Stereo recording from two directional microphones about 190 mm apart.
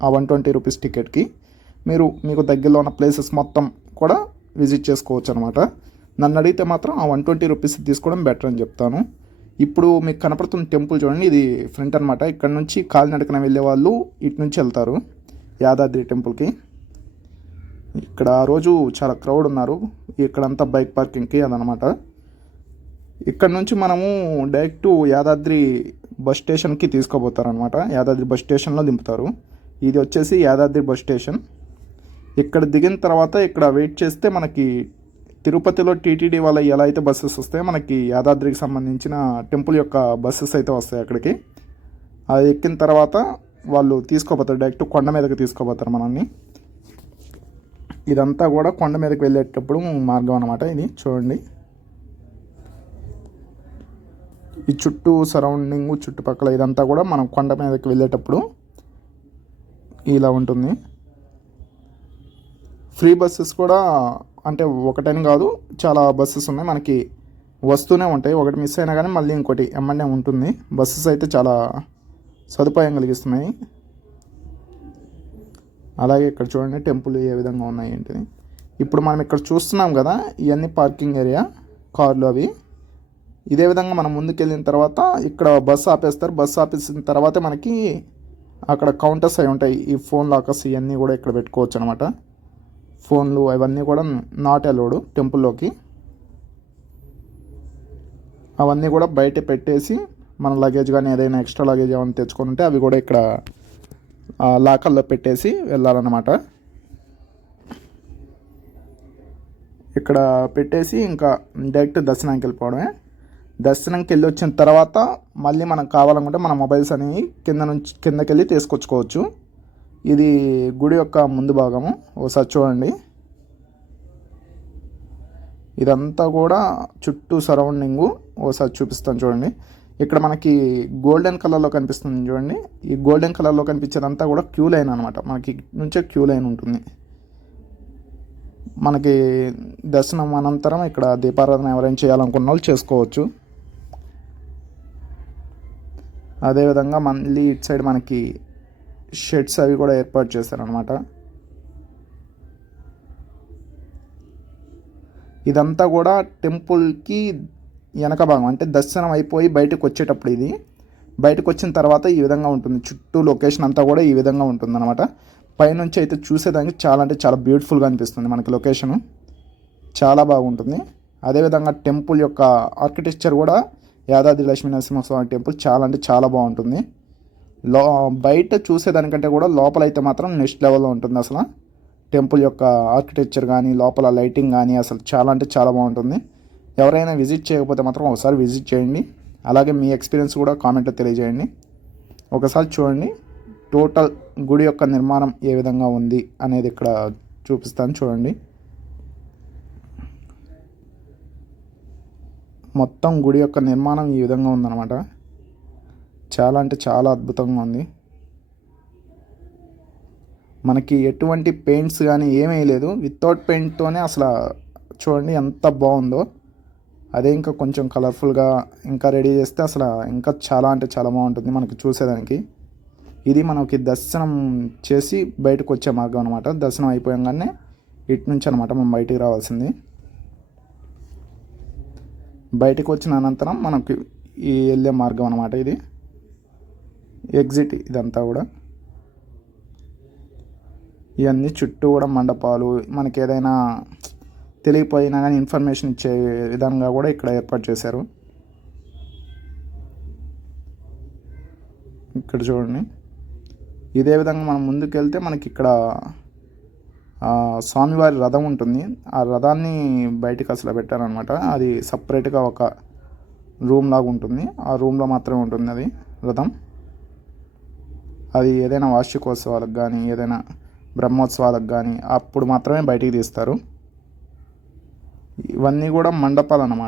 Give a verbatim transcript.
ఆ one twenty rupees టికెట్కి మీరు మీకు దగ్గరలో ఉన్న ప్లేసెస్ మొత్తం కూడా విజిట్ చేసుకోవచ్చు అనమాట. నన్ను అడిగితే మాత్రం ఆ వన్ ట్వంటీ రూపీస్ తీసుకోవడం బెటర్ అని చెప్తాను. ఇప్పుడు మీకు కనపడుతున్న టెంపుల్ చూడండి, ఇది ఫ్రంట్ అనమాట. ఇక్కడ నుంచి కాలినడకన వెళ్ళే వాళ్ళు ఇటు నుంచి వెళ్తారు యాదాద్రి టెంపుల్కి. ఇక్కడ ఆ రోజు చాలా క్రౌడ్ ఉన్నారు, ఇక్కడంతా బైక్ పార్కింగ్కి అదనమాట. ఇక్కడ నుంచి మనము డైరెక్ట్ యాదాద్రి బస్ స్టేషన్కి తీసుకోబోతారనమాట. యాదాద్రి బస్ స్టేషన్లో దింపుతారు. ఇది వచ్చేసి యాదాద్రి బస్ స్టేషన్. ఇక్కడ దిగిన తర్వాత ఇక్కడ వెయిట్ చేస్తే మనకి తిరుపతిలో టీటీడీ వాళ్ళ ఎలా అయితే బస్సెస్ వస్తాయో మనకి యాదాద్రికి సంబంధించిన టెంపుల్ యొక్క బస్సెస్ అయితే వస్తాయి అక్కడికి. అది ఎక్కిన తర్వాత వాళ్ళు తీసుకోపోతారు, డైరెక్ట్ కొండ మీదకి తీసుకోపోతారు మనల్ని. ఇదంతా కూడా కొండ మీదకి వెళ్ళేటప్పుడు మార్గం అనమాట. ఇది చూడండి, ఈ చుట్టూ సరౌండింగ్ చుట్టుపక్కల ఇదంతా కూడా మనం కొండ మీదకి వెళ్ళేటప్పుడు ఇలా ఉంటుంది. ఫ్రీ బస్సెస్ కూడా అంటే ఒకటని కాదు, చాలా బస్సెస్ ఉన్నాయి, మనకి వస్తూనే ఉంటాయి. ఒకటి మిస్ అయినా కానీ మళ్ళీ ఇంకోటి ఎమ్మెల్యే ఉంటుంది. బస్సెస్ అయితే చాలా సదుపాయం కలిగిస్తున్నాయి. అలాగే ఇక్కడ చూడండి టెంపుల్ ఏ విధంగా ఉన్నాయి ఏంటిది. ఇప్పుడు మనం ఇక్కడ చూస్తున్నాం కదా, ఇవన్నీ పార్కింగ్ ఏరియా కార్లు అవి. ఇదే విధంగా మనం ముందుకు వెళ్ళిన తర్వాత ఇక్కడ బస్సు ఆపేస్తారు. బస్సు ఆపేసిన తర్వాత మనకి అక్కడ కౌంటర్స్ అవి ఉంటాయి. ఈ ఫోన్ లాకర్స్ ఇవన్నీ కూడా ఇక్కడ పెట్టుకోవచ్చు అనమాట. ఫోన్లు అవన్నీ కూడా నాట్ అలౌడ్ టెంపుల్లోకి. అవన్నీ కూడా బయట పెట్టేసి మన లగేజ్ కానీ ఏదైనా ఎక్స్ట్రా లగేజ్ ఏమైనా తెచ్చుకొని ఉంటే అవి కూడా ఇక్కడ లాకర్లో పెట్టేసి వెళ్ళాలన్నమాట. ఇక్కడ పెట్టేసి ఇంకా డైరెక్ట్ దర్శనానికి వెళ్ళిపోవడమే. దర్శనంకి వెళ్ళి వచ్చిన తర్వాత మళ్ళీ మనం కావాలనుకుంటే మన మొబైల్స్ అనేవి కింద నుంచి కిందకి వెళ్ళి తీసుకొచ్చుకోవచ్చు. ఇది గుడి యొక్క ముందు భాగము, ఒకసారి చూడండి. ఇదంతా కూడా చుట్టూ సరౌండింగు ఒకసారి చూపిస్తాను చూడండి. ఇక్కడ మనకి గోల్డెన్ కలర్లో కనిపిస్తుంది చూడండి. ఈ గోల్డెన్ కలర్లో కనిపించేదంతా కూడా క్యూ లైన్ అనమాట. మనకి నుంచే క్యూ లైన్ ఉంటుంది. మనకి దర్శనం అనంతరం ఇక్కడ దీపారాధన ఎవరైనా చేయాలనుకున్న వాళ్ళు చేసుకోవచ్చు. అదేవిధంగా మళ్ళీ ఇటు సైడ్ మనకి షెడ్స్ అవి కూడా ఏర్పాటు చేశారనమాట. ఇదంతా కూడా టెంపుల్కి వెనక భాగం, అంటే దర్శనం అయిపోయి బయటకు వచ్చేటప్పుడు ఇది బయటకు వచ్చిన తర్వాత ఈ విధంగా ఉంటుంది. చుట్టూ లొకేషన్ అంతా కూడా ఈ విధంగా ఉంటుంది అనమాట. పైనుంచి అయితే చూసేదానికి చాలా అంటే చాలా బ్యూటిఫుల్గా అనిపిస్తుంది మనకి. లొకేషను చాలా బాగుంటుంది. అదేవిధంగా టెంపుల్ యొక్క ఆర్కిటెక్చర్ కూడా యాదాద్రి లక్ష్మీ నరసింహస్వామి టెంపుల్ చాలా అంటే చాలా బాగుంటుంది. లో బయట చూసేదానికంటే కూడా లోపల అయితే మాత్రం నెక్స్ట్ లెవెల్లో ఉంటుంది. అసలు టెంపుల్ యొక్క ఆర్కిటెక్చర్ కానీ లోపల లైటింగ్ కానీ అసలు చాలా అంటే చాలా బాగుంటుంది. ఎవరైనా విజిట్ చేయకపోతే మాత్రం ఒకసారి విజిట్ చేయండి. అలాగే మీ ఎక్స్పీరియన్స్ కూడా కామెంట్లో తెలియజేయండి. ఒకసారి చూడండి టోటల్ గుడి యొక్క నిర్మాణం ఏ విధంగా ఉంది అనేది ఇక్కడ చూపిస్తాను చూడండి. మొత్తం గుడి యొక్క నిర్మాణం ఈ విధంగా ఉందన్నమాట. చాలా అంటే చాలా అద్భుతంగా ఉంది. మనకి ఎటువంటి పెయింట్స్ కానీ ఏమీ లేదు, వితౌట్ పెయింట్తోనే అసలు చూడండి ఎంత బాగుందో. అదే ఇంకా కొంచెం కలర్ఫుల్గా ఇంకా రెడీ చేస్తే అసలు ఇంకా చాలా అంటే చాలా బాగుంటుంది మనకి చూసేదానికి. ఇది మనకి దర్శనం చేసి బయటకు వచ్చే మార్గం అనమాట. దర్శనం అయిపోయాగానే ఇటు నుంచి అనమాట మనం బయటికి రావాల్సింది. బయటకు వచ్చిన అనంతరం మనకి ఈ వెళ్ళే మార్గం అనమాట. ఇది ఎగ్జిట్. ఇదంతా కూడా ఇవన్నీ చుట్టూ కూడా మండపాలు, మనకి ఏదైనా తెలియపోయినా కానీ ఇన్ఫర్మేషన్ ఇచ్చే విధంగా కూడా ఇక్కడ ఏర్పాటు చేశారు. ఇక్కడ చూడండి. ఇదే విధంగా మనం ముందుకు వెళ్తే మనకి ఇక్కడ స్వామివారి రథం ఉంటుంది. ఆ రథాన్ని బయటకు అసలు పెట్టారనమాట. అది సపరేట్గా ఒక రూమ్ లాగా ఉంటుంది. ఆ రూమ్లో మాత్రమే ఉంటుంది అది రథం. అది ఏదైనా వార్షికోత్సవాలకు కానీ ఏదైనా బ్రహ్మోత్సవాలకు కానీ అప్పుడు మాత్రమే బయటికి తీస్తారు. ఇవన్నీ కూడా మండపాలు అన్నమాట.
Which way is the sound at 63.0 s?
20° right (ahead or behind).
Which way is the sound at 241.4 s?
10° right (ahead or behind).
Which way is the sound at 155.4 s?
20° right (ahead or behind).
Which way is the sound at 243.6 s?
5° right (ahead or behind).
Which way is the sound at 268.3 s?
15° right (ahead or behind).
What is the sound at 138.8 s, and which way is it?
Speech, 20° right (ahead or behind).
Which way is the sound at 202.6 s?
15° right (ahead or behind).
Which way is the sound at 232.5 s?
15° right (ahead or behind).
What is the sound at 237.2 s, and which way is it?
Speech, 15° right (ahead or behind).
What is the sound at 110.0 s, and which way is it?
Speech, 10° right (ahead or behind).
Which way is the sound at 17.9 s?
20° right (ahead or behind).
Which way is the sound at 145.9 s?
15° right (ahead or behind).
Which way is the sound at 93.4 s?
20° right (ahead or behind).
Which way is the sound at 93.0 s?
15° right (ahead or behind).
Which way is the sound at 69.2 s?
15° right (ahead or behind).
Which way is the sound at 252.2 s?
15° right (ahead or behind).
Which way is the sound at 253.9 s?
15° right (ahead or behind).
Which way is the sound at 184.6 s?
25° right (ahead or behind).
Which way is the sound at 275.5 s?
15° right (ahead or behind).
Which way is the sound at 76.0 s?
20° right (ahead or behind).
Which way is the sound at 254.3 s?
5° right (ahead or behind).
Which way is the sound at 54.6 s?
15° right (ahead or behind).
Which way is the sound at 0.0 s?
20° right (ahead or behind).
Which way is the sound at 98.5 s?
20° right (ahead or behind).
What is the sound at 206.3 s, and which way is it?
Speech, 25° right (ahead or behind).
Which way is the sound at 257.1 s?
15° right (ahead or behind).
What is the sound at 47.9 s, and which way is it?
Speech, 10° right (ahead or behind).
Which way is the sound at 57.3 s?
20° right (ahead or behind).